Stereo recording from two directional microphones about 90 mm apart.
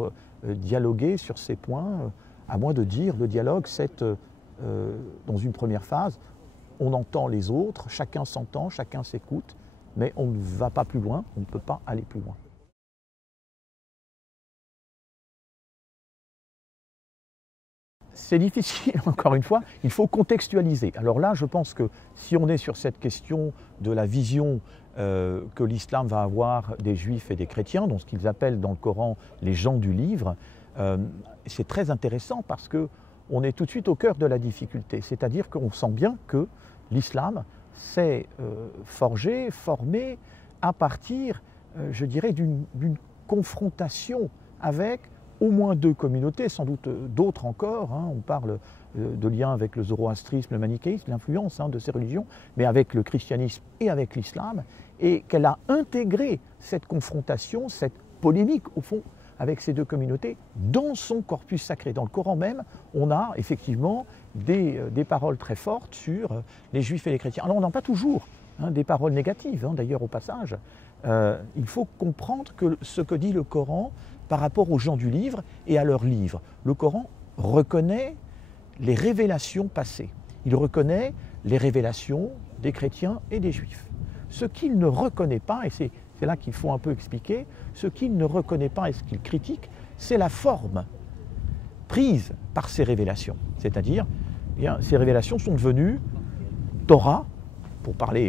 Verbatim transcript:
dialoguer sur ces points, à moins de dire le dialogue, c'est euh, dans une première phase, on entend les autres, chacun s'entend, chacun s'écoute, mais on ne va pas plus loin, on ne peut pas aller plus loin. C'est difficile, encore une fois, il faut contextualiser. Alors là, je pense que si on est sur cette question de la vision euh, que l'islam va avoir des juifs et des chrétiens, donc ce qu'ils appellent dans le Coran les gens du livre, euh, c'est très intéressant parce qu'on est tout de suite au cœur de la difficulté. C'est-à-dire qu'on sent bien que l'islam s'est euh, forgé, formé à partir, euh, je dirais, d'une d'une confrontation avec au moins deux communautés, sans doute d'autres encore. Hein. On parle de liens avec le zoroastrisme, le manichéisme, l'influence hein, de ces religions, mais avec le christianisme et avec l'islam, et qu'elle a intégré cette confrontation, cette polémique, au fond, avec ces deux communautés, dans son corpus sacré. Dans le Coran même, on a effectivement des, des paroles très fortes sur les juifs et les chrétiens. Alors on n'a pas toujours hein, des paroles négatives, hein, d'ailleurs au passage. Euh, il faut comprendre que ce que dit le Coran par rapport aux gens du livre et à leur livre. Le Coran reconnaît les révélations passées. Il reconnaît les révélations des chrétiens et des juifs. Ce qu'il ne reconnaît pas, et c'est là qu'il faut un peu expliquer, ce qu'il ne reconnaît pas et ce qu'il critique, c'est la forme prise par ces révélations. C'est-à-dire, eh bien, ces révélations sont devenues Torah, pour parler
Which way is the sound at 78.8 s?
Centre (ahead or behind).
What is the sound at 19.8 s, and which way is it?
Speech, 5° left (ahead or behind).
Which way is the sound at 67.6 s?
20° left (ahead or behind).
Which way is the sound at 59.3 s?
25° left (ahead or behind).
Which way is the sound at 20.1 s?
20° left (ahead or behind).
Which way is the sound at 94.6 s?
20° left (ahead or behind).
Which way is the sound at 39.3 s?
20° left (ahead or behind).